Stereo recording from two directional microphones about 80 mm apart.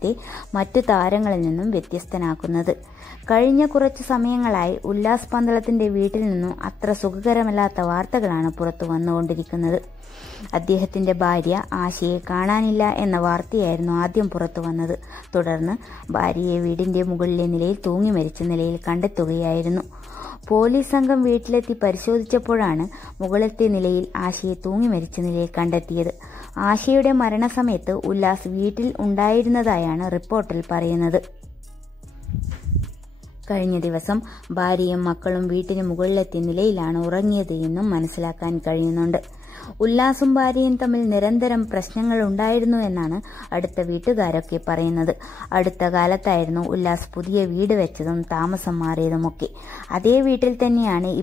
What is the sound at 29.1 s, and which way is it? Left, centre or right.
Speech, left.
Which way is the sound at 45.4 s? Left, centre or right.
Centre.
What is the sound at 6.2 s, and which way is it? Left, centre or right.
A woman's voice, centre.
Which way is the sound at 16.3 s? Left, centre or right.
Left.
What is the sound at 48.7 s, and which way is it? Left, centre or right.
A woman's voice, right.